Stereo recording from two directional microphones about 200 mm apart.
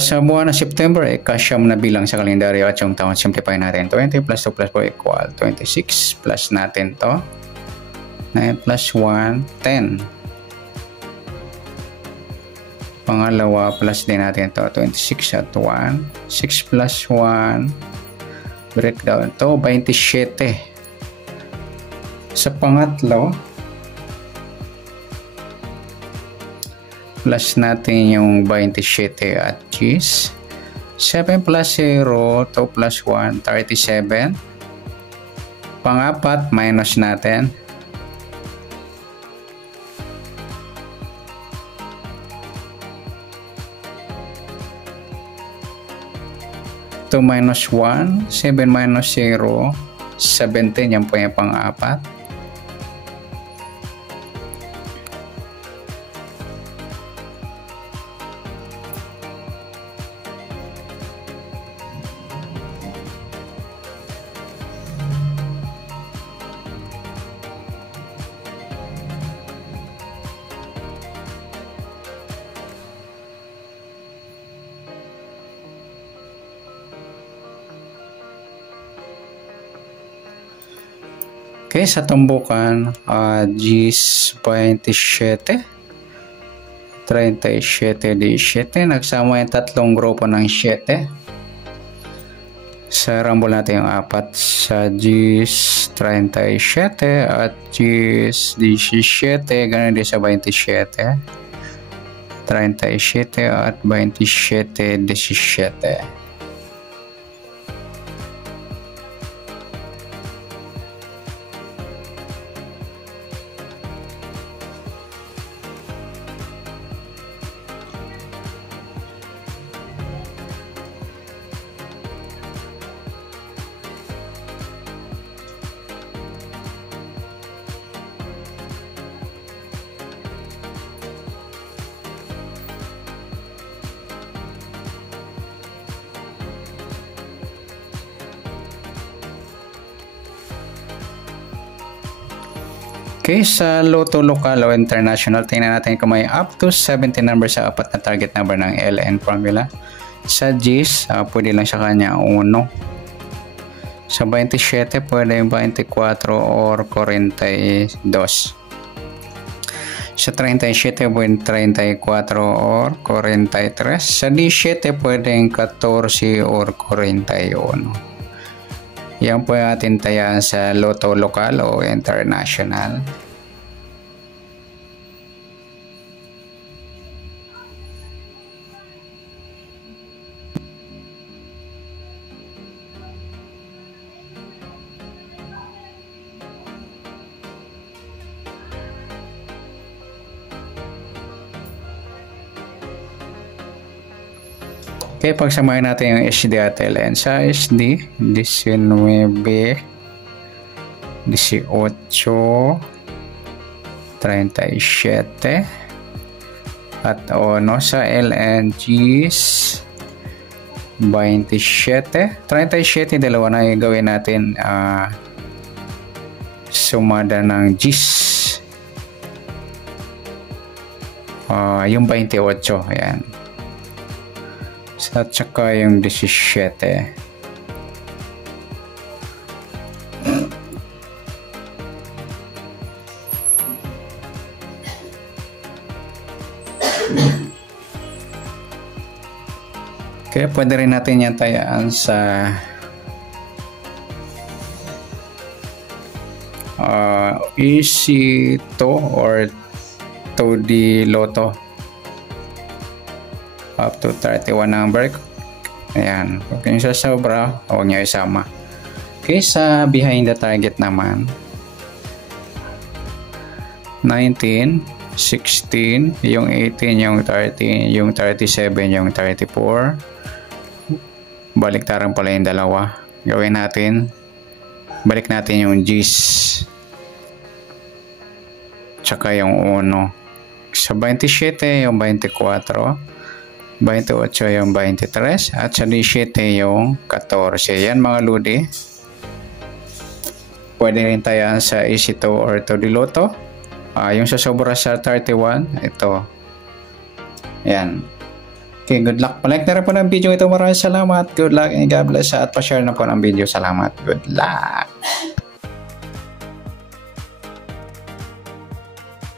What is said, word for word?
Sa buwan ng September, eh, kasyam na bilang sa kalendaryo at yung taon, simplify natin. twenty plus two plus four equal twenty-six, plus natin to. nine plus one, ten. Pangalawa, plus din natin to. twenty-six at one. six plus one. Breakdown to. twenty-seven. Sa pangatlo, plus natin yung twenty-seven at cheese. seven plus zero, two plus one, thirty-seven. Pangapat, minus natin. two minus one, seven minus zero, seventeen. Yan po yung pangapat. Okay, sa tumbukan, uh, G's twenty-seven, thirty-seven, seven, nagsama yung tatlong grupo ng seven. Sa rumble natin yung apat sa G's thirty-seven at G's seventeen, ganun din sa twenty-seven, thirty-seven at twenty-seven, seventeen. Okay, sa Lotto Local o International, tingnan natin kung may up to seventeen numbers sa apat na target number ng L N formula. Sa G's, uh, pwede lang sa kanya one. Sa twenty-seven, pwede yung twenty-four or forty-two. Sa thirty-seven, pwede thirty-four or forty-three. Sa seventeen, pwede yung fourteen or forty-one. Yan po yung ating tayaan sa Lotto Local o International. Okay, pagsamahin natin yung H D at L N. Sa H D, nineteen, eighteen, thirty-seven, at ono sa L N Gs, twenty-seven, thirty-seven, dalawa na yung gawin natin uh, sumada ng Gs. Uh, yung twenty-eight, ayan. At saka yung seventeen. Okay, pwede rin natin yan tayaan sa uh, Easy to or two D Lotto. Up to thirty-one number. Ayan. Kung sa sobra, huwag nyo isama. Okay, sa behind the target naman, nineteen, sixteen, yung eighteen, yung thirty, yung thirty-seven, yung thirty-four. Baliktaran pala yung dalawa. Gawin natin. Balik natin yung Gs. Tsaka yung uno. Sa twenty-seven, yung twenty-four. twenty-eight yung twenty-three at sa seventeen yung fourteen. Yan mga ludi. Pwede rin tayo sa Easy to or two D Lotto. Uh, yung sa sobra sa thirty-one, ito. Yan. Okay, good luck. Palike na rin po ng video ito. Maraming salamat. Good luck and God bless. At pa-share na po ng video. Salamat. Good luck.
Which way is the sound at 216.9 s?
75° right (ahead or behind).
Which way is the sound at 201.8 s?
65° right (ahead or behind).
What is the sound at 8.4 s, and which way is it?
Speech, 55° right (ahead or behind).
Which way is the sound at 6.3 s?
50° right (ahead or behind).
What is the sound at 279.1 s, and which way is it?
Speech, 60° right (ahead or behind).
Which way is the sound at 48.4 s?
60° right (ahead or behind).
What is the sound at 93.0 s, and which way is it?
Speech, 70° right (ahead or behind).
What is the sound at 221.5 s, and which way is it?
Speech, 75° right (ahead or behind).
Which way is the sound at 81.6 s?
45° right (ahead or behind).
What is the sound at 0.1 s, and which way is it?
Speech, 55° right (ahead or behind).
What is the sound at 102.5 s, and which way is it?
Speech, 65° right (ahead or behind).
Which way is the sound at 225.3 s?
70° right (ahead or behind).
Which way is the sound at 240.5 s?
60° right (ahead or behind).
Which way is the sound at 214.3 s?
70° right (ahead or behind).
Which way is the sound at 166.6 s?
45° right (ahead or behind).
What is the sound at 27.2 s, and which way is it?
Speech, 60° right (ahead or behind).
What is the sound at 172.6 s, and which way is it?
Speech, 20° right (ahead or behind).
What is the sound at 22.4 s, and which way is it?
Speech, 50° right (ahead or behind).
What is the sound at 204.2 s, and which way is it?
Speech, 65° right (ahead or behind).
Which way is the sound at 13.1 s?
60° right (ahead or behind).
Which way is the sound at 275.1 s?
60° right (ahead or behind).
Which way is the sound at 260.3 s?
55° right (ahead or behind).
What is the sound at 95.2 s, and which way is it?
Speech, 70° right (ahead or behind).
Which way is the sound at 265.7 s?
60° right (ahead or behind).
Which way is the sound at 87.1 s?
55° right (ahead or behind).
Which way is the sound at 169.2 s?
45° right (ahead or behind).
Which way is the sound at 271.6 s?
55° right (ahead or behind).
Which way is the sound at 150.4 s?
70° right (ahead or behind).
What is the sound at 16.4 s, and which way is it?
Speech, 60° right (ahead or behind).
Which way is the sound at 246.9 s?
65° right (ahead or behind).